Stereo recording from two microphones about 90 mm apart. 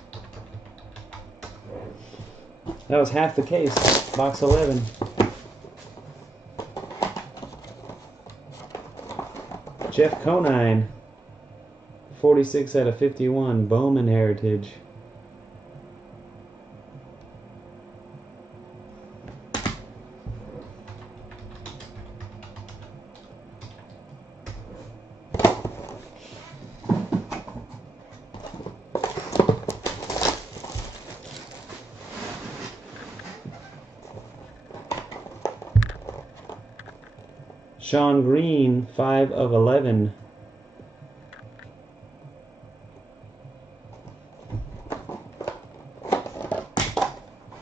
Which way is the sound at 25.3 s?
30° left (ahead or behind).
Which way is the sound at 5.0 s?
60° left (ahead or behind).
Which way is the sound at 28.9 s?
40° left (ahead or behind).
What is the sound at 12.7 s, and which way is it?
Speech, 5° left (ahead or behind).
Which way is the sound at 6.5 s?
40° left (ahead or behind).